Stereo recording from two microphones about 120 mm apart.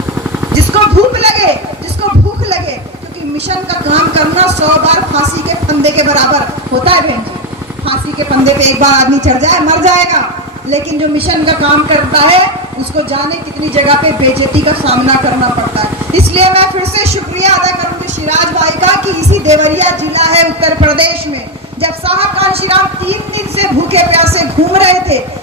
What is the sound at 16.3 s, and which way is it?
Speech, 55° right (ahead or behind).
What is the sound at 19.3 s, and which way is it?
A woman's voice, 70° right (ahead or behind).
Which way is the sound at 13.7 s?
50° right (ahead or behind).